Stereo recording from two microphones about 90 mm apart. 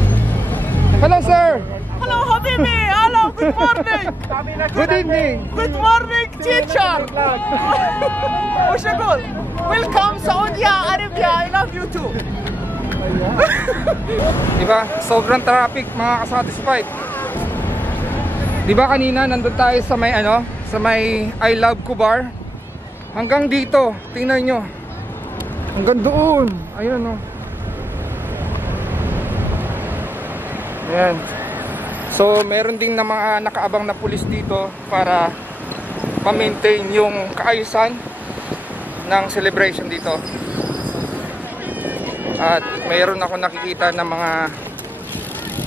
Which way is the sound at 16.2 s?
20° left (ahead or behind).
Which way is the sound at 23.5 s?
5° right (ahead or behind).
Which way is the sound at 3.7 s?
5° right (ahead or behind).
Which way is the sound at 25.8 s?
25° right (ahead or behind).